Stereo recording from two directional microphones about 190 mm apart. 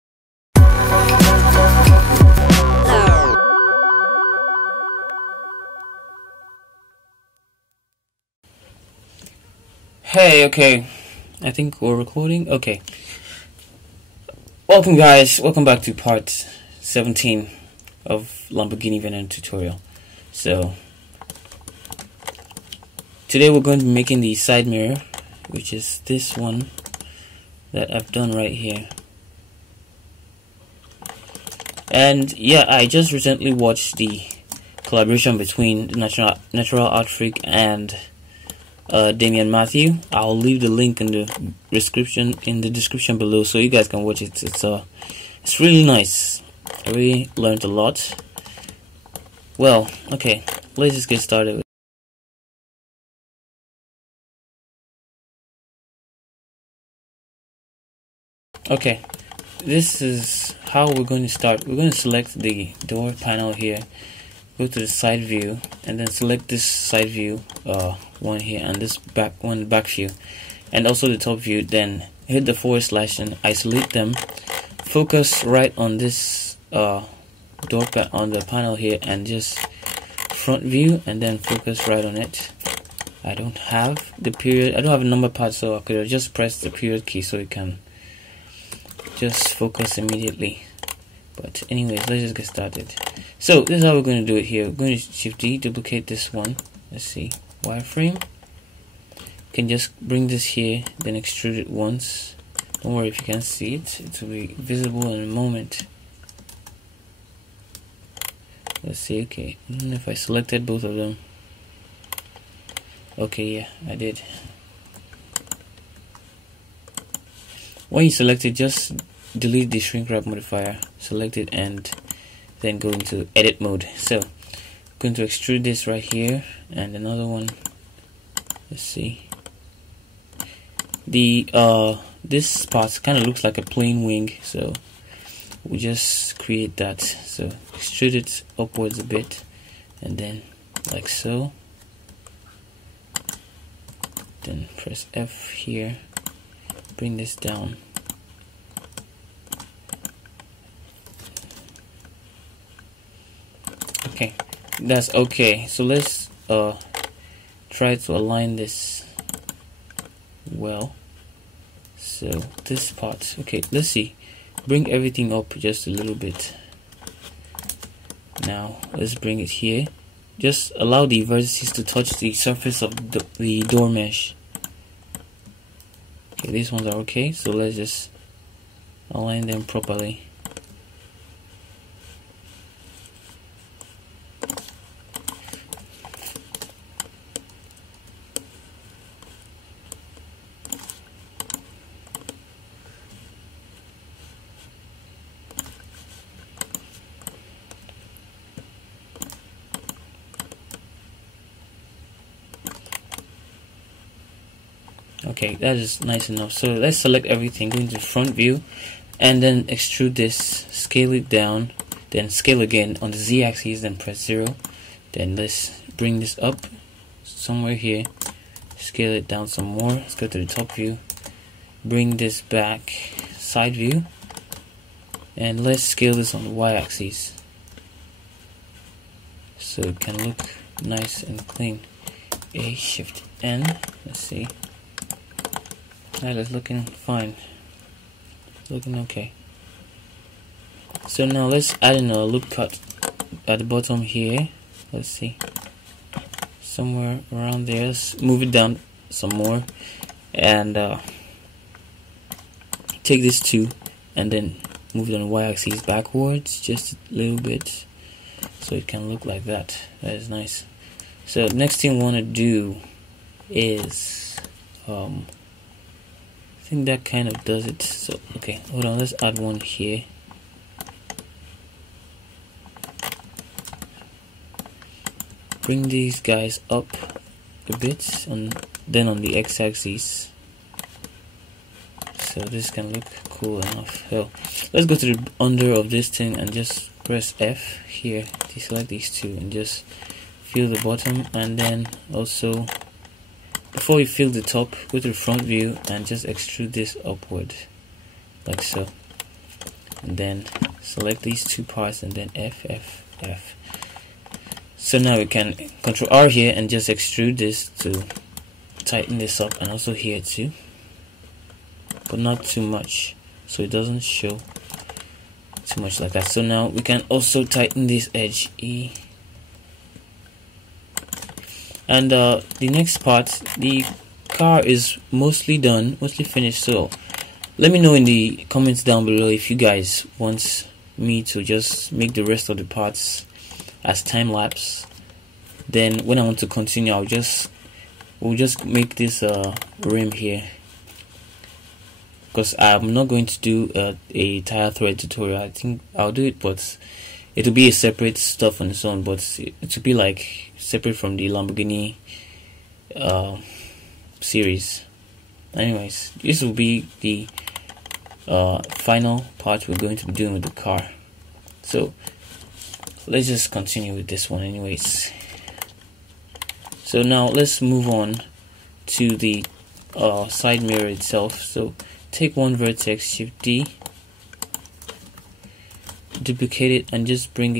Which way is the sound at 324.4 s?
40° right (ahead or behind).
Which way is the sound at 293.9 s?
45° right (ahead or behind).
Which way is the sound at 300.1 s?
40° right (ahead or behind).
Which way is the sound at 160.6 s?
35° right (ahead or behind).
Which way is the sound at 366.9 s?
45° right (ahead or behind).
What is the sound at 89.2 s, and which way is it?
Speech, 40° right (ahead or behind).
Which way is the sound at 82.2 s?
5° left (ahead or behind).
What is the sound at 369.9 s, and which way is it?
Speech, 45° right (ahead or behind).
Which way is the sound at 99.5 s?
45° right (ahead or behind).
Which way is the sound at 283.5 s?
45° right (ahead or behind).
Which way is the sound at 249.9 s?
35° right (ahead or behind).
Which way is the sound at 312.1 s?
40° right (ahead or behind).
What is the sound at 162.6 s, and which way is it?
Speech, 40° right (ahead or behind).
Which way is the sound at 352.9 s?
45° right (ahead or behind).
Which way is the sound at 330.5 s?
45° right (ahead or behind).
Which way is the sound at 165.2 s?
45° right (ahead or behind).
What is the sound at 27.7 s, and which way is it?
Speech, 40° right (ahead or behind).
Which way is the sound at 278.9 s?
45° right (ahead or behind).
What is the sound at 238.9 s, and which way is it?
Speech, 40° right (ahead or behind).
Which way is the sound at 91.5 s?
40° right (ahead or behind).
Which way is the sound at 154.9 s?
45° right (ahead or behind).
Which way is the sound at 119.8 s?
45° right (ahead or behind).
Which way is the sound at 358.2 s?
45° right (ahead or behind).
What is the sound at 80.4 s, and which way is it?
Speech, 45° right (ahead or behind).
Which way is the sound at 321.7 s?
40° right (ahead or behind).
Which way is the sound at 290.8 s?
45° right (ahead or behind).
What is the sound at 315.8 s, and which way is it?
Speech, 45° right (ahead or behind).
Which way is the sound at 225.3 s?
45° right (ahead or behind).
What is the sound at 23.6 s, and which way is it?
Speech, 40° right (ahead or behind).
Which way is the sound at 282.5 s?
45° right (ahead or behind).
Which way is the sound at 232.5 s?
40° right (ahead or behind).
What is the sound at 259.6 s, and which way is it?
Speech, 45° right (ahead or behind).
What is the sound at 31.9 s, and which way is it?
Speech, 35° right (ahead or behind).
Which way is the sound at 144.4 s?
45° right (ahead or behind).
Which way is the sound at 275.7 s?
40° right (ahead or behind).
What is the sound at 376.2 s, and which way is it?
Speech, 45° right (ahead or behind).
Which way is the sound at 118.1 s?
40° right (ahead or behind).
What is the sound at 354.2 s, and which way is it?
Speech, 45° right (ahead or behind).